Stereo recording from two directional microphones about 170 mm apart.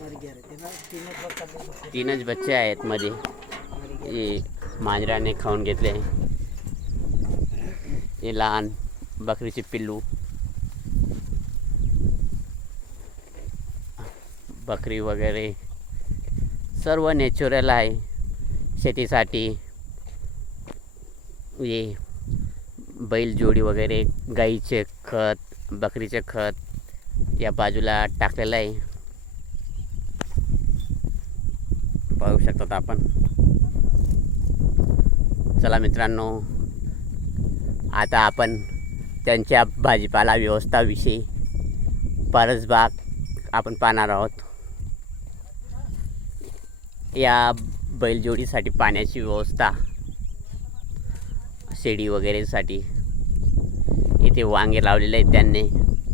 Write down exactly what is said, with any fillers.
तीनच बच्चे आहेत मध्ये. मांजराने खाऊन घेतले. हे लहान बकरीचे पिल्लू. बकरी वगैरे सर्व नॅचरल आहे शेतीसाठी. हे बैल जोडी वगैरे, गाईचे खत, बकरीचे खत या बाजूला टाकलेलं आहे. पाहू शकतात आपण. चला मित्रांनो, आता आपण त्यांच्या भाजीपाला व्यवस्थाविषयी परसबाग आपण पाहणार आहोत. या बैलजोडीसाठी पाण्याची व्यवस्था, शेळी वगैरेसाठी इथे वांगे लावलेले आहेत त्यांनी.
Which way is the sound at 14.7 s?
5° right (ahead or behind).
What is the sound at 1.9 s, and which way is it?
Speech, 5° right (ahead or behind).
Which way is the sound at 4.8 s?
15° right (ahead or behind).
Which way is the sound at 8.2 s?
5° right (ahead or behind).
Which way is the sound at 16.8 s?
5° right (ahead or behind).